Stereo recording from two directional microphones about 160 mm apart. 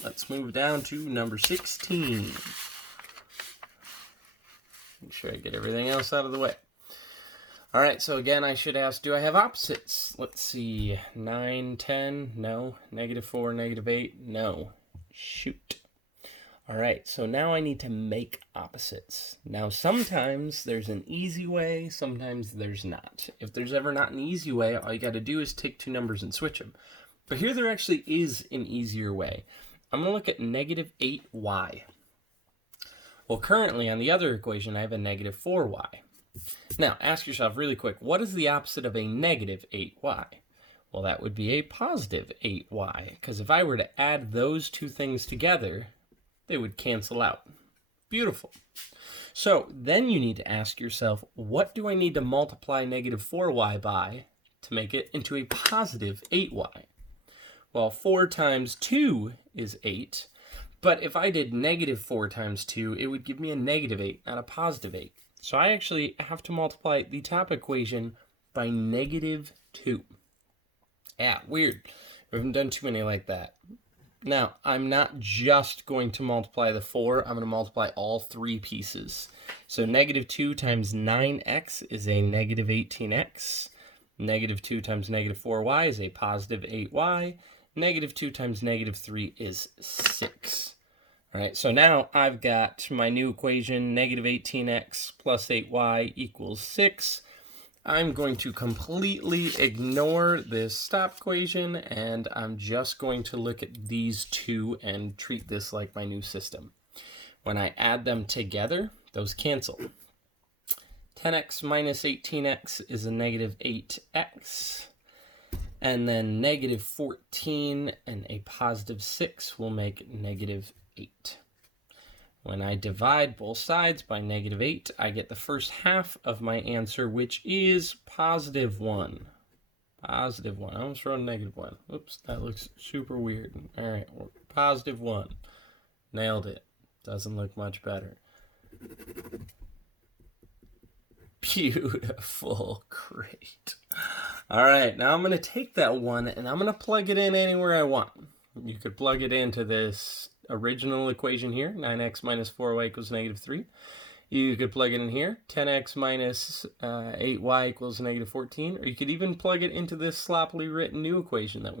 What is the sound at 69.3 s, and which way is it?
Speech, 35° right (ahead or behind).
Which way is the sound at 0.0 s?
20° right (ahead or behind).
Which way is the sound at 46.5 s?
30° right (ahead or behind).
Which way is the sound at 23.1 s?
40° right (ahead or behind).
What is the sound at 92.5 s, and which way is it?
Speech, 50° right (ahead or behind).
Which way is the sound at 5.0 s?
20° right (ahead or behind).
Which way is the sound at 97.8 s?
30° right (ahead or behind).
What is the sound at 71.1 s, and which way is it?
Speech, 35° right (ahead or behind).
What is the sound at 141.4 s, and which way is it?
Speech, 35° right (ahead or behind).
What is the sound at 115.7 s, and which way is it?
Speech, 35° right (ahead or behind).